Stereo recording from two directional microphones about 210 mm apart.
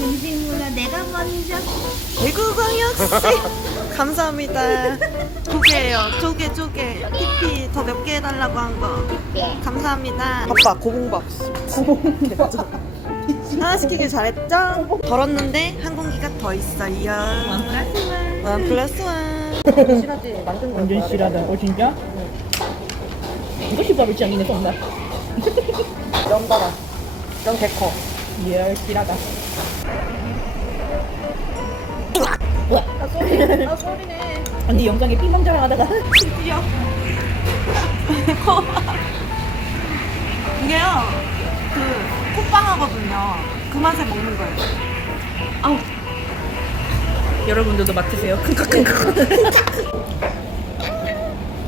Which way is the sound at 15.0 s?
Centre (ahead or behind).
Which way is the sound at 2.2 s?
Centre (ahead or behind).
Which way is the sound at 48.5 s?
5° right (ahead or behind).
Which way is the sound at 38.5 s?
5° right (ahead or behind).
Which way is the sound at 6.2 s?
Centre (ahead or behind).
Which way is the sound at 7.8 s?
Centre (ahead or behind).